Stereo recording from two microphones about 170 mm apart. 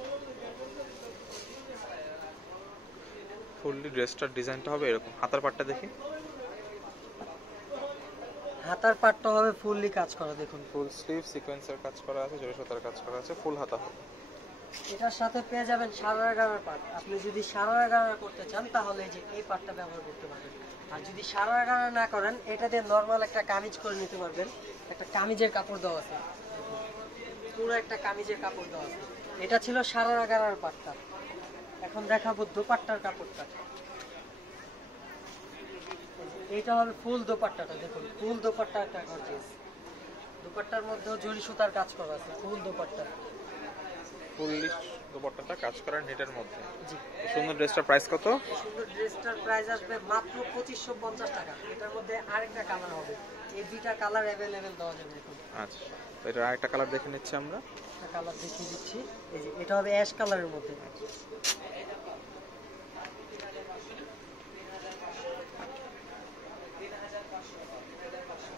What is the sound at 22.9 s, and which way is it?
Speech, 15° right (ahead or behind).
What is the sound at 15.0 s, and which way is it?
Speech, 25° left (ahead or behind).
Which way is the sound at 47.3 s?
10° left (ahead or behind).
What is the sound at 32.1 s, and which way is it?
Speech, 5° left (ahead or behind).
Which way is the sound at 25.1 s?
30° left (ahead or behind).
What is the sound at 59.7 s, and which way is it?
Speech, 10° left (ahead or behind).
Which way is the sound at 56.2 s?
10° right (ahead or behind).